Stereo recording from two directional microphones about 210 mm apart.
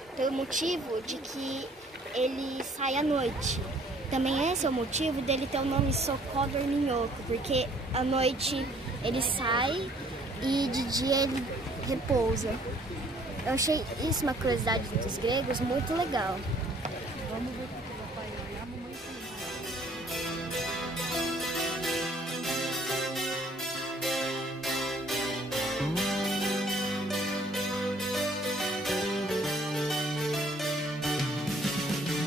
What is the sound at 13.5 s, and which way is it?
A woman's voice, 15° right (ahead or behind).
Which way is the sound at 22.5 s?
Centre (ahead or behind).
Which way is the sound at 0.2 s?
40° right (ahead or behind).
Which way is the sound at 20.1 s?
Centre (ahead or behind).